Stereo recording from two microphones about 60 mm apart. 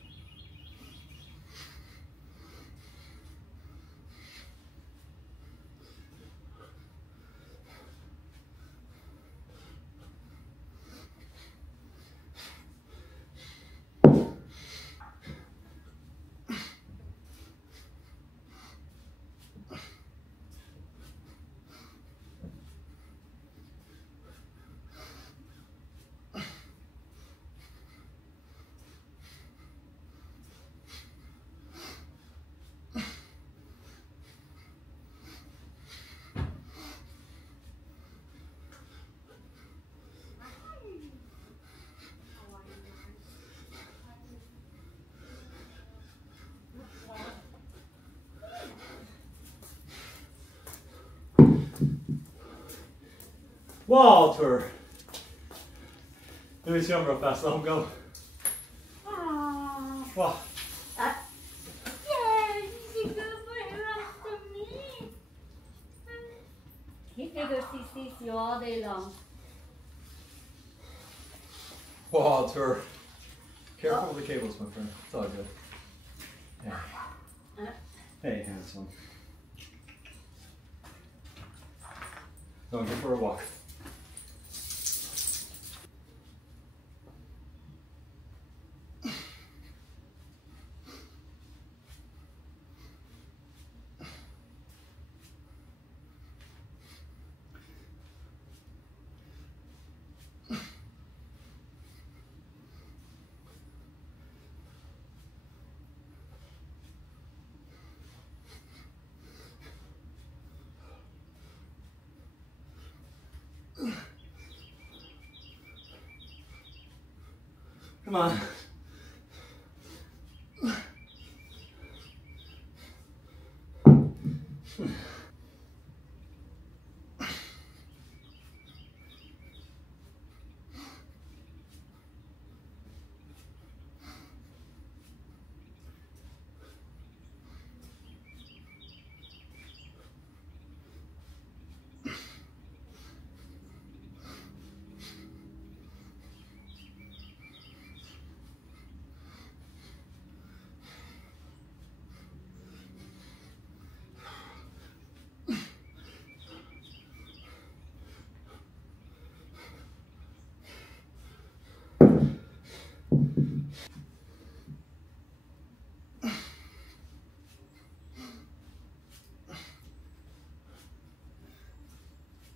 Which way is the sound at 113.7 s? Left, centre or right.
Centre.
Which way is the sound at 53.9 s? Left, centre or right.
Centre.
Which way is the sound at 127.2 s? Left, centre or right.
Centre.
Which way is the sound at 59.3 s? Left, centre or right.
Centre.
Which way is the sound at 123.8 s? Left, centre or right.
Centre.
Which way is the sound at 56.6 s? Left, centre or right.
Centre.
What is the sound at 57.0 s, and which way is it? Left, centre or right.
A man's voice, centre.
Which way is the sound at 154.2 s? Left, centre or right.
Centre.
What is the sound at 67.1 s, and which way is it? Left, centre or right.
A woman's voice, centre.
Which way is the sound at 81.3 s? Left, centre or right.
Centre.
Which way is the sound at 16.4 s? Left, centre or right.
Centre.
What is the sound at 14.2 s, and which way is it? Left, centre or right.
Wood, centre.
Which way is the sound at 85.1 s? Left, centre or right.
Centre.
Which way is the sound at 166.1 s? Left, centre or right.
Centre.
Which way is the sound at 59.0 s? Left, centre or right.
Centre.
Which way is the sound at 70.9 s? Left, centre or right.
Centre.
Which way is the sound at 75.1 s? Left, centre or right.
Right.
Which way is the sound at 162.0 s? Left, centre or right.
Centre.